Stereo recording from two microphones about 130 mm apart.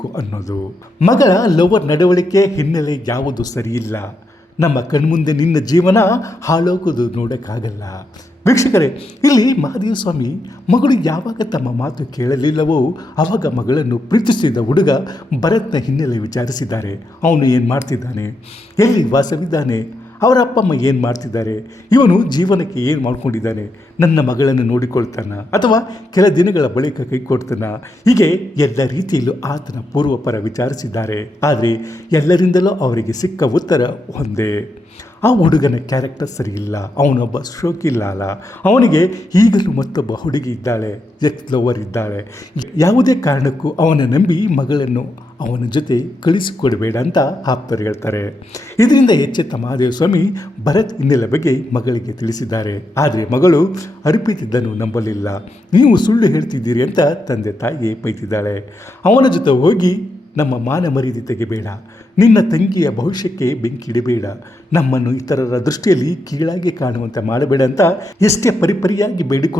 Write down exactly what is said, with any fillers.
ಅನ್ನೋದು. ಮಗಳ ಲವರ್ ನಡವಳಿಕೆ ಹಿನ್ನೆಲೆ ಯಾವುದು ಸರಿಯಿಲ್ಲ, ನಮ್ಮ ಕಣ್ಮುಂದೆ ನಿನ್ನ ಜೀವನ ಹಾಳೋಗೋದು ನೋಡೋಕ್ಕಾಗಲ್ಲ. ವೀಕ್ಷಕರೇ, ಇಲ್ಲಿ ಮಹಾದೇವ ಸ್ವಾಮಿ ಮಗಳು ಯಾವಾಗ ತಮ್ಮ ಮಾತು ಕೇಳಲಿಲ್ಲವೋ ಆವಾಗ ಮಗಳನ್ನು ಪ್ರೀತಿಸಿದ ಹುಡುಗ ಭರತ್ನ ಹಿನ್ನೆಲೆ ವಿಚಾರಿಸಿದ್ದಾರೆ. ಅವನು ಏನು ಮಾಡ್ತಿದ್ದಾನೆ, ಎಲ್ಲಿ ವಾಸವಿದ್ದಾನೆ, ಅವರ ಅಪ್ಪ ಅಮ್ಮ ಏನು ಮಾಡ್ತಿದ್ದಾರೆ, ಇವನು ಜೀವನಕ್ಕೆ ಏನು ಮಾಡ್ಕೊಂಡಿದ್ದಾನೆ, ನನ್ನ ಮಗಳನ್ನು ನೋಡಿಕೊಳ್ತಾನ ಅಥವಾ ಕೆಲ ದಿನಗಳ ಬಳಿಕ ಕೈ ಕೊಡ್ತಾನ, ಹೀಗೆ ಎಲ್ಲ ರೀತಿಯಲ್ಲೂ ಆತನ ಪೂರ್ವಪರ ವಿಚಾರಿಸಿದ್ದಾರೆ. ಆದರೆ ಎಲ್ಲರಿಂದಲೂ ಅವರಿಗೆ ಸಿಕ್ಕ ಉತ್ತರ ಒಂದೇ, ಆ ಹುಡುಗನ ಕ್ಯಾರೆಕ್ಟರ್ ಸರಿಯಿಲ್ಲ, ಅವನೊಬ್ಬ ಶೋಕಿಲ್ಲ, ಅವನಿಗೆ ಈಗಲೂ ಮತ್ತೊಬ್ಬ ಹುಡುಗಿ ಇದ್ದಾಳೆ, ಎಕ್ಸ್ ಲವರ್ ಇದ್ದಾಳೆ, ಯಾವುದೇ ಕಾರಣಕ್ಕೂ ಅವನ ನಂಬಿ ಮಗಳನ್ನು ಅವನ ಜೊತೆ ಕಳಿಸಿಕೊಡಬೇಡ ಅಂತ ಆಪ್ತರು ಹೇಳ್ತಾರೆ. ಇದರಿಂದ ಎಚ್ಚೆತ್ತ ಮಹಾದೇವ ಸ್ವಾಮಿ ಭರತ್ ಹಿನ್ನೆಲೆ ಬಗ್ಗೆ ಮಗಳಿಗೆ ತಿಳಿಸಿದ್ದಾರೆ. ಆದರೆ ಮಗಳು ಅರ್ಪಿತಿದ್ದನ್ನು ನಂಬಲಿಲ್ಲ. ನೀವು ಸುಳ್ಳು ಹೇಳ್ತಿದ್ದೀರಿ ಅಂತ ತಂದೆ ತಾಯಿಗೆ ಬೈತಿದ್ದಾಳೆ. ಅವನ ಜೊತೆ ಹೋಗಿ ನಮ್ಮ ಮಾನ ಮರ್ಯಾದೆ ತೆಗೆಬೇಡ, ನಿನ್ನ ತಂಗಿಯ ಭವಿಷ್ಯಕ್ಕೆ ಬೆಂಕಿ ಇಡಬೇಡ, ನಮ್ಮನ್ನು ಇತರರ ದೃಷ್ಟಿಯಲ್ಲಿ ಕೀಳಾಗಿ ಕಾಣುವಂತೆ ಮಾಡಬೇಡ ಅಂತ ಎಷ್ಟೇ ಪರಿಪರಿಯಾಗಿ ಬೇಡಿಕೊಂಡು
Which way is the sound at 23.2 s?
20° left (ahead or behind).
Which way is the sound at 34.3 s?
20° left (ahead or behind).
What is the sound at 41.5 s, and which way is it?
A man's voice, 35° left (ahead or behind).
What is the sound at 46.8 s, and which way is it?
Speech, 25° left (ahead or behind).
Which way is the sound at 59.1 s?
35° left (ahead or behind).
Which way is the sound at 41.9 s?
20° left (ahead or behind).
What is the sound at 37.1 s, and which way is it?
A man's voice, 35° left (ahead or behind).